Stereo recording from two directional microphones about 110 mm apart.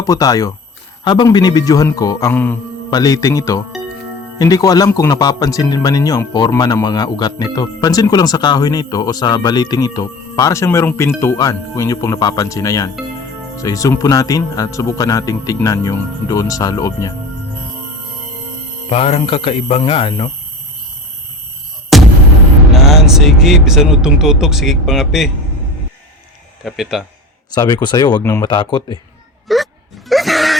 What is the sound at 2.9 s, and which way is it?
Speech, 35° left (ahead or behind).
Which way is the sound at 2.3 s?
15° left (ahead or behind).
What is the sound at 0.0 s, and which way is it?
Speech, 30° left (ahead or behind).